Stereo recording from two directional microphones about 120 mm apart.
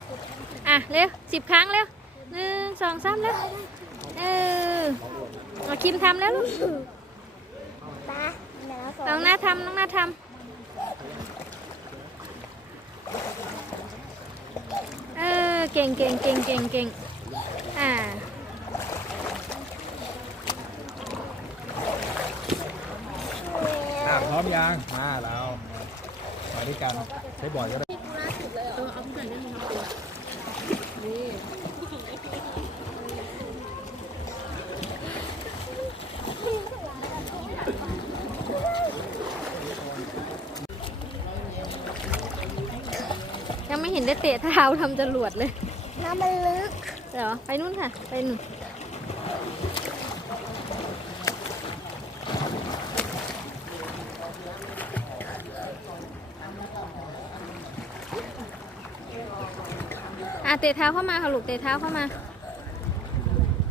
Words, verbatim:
อ่ะเร็วสิบครั้งเร็วหนึ่งสองสามเร็วเออเอาคิมทำแล้วลูกน้องหน้าทำน้องหน้าทำเออเก่งเก่งเก่งเก่งเก่งอ่าพร้อมยังมาแล้วมาด้วยกันใช้บ่อยก็ได้เออเอาผู้ใหญ่ได้ไหมครับนี่ยังไม่เห็นได้เตะเท้าทำจรวดเลยน้ำมันลึกเหรอไปนู่นค่ะไปนู่นเตะเท้าเข้ามาค่ะลูกเตะเท้าเข้ามา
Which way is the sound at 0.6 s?
15° right (ahead or behind).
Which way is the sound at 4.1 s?
15° right (ahead or behind).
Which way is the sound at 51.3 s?
25° left (ahead or behind).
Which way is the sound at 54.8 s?
15° left (ahead or behind).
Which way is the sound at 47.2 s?
15° right (ahead or behind).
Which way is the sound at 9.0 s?
15° right (ahead or behind).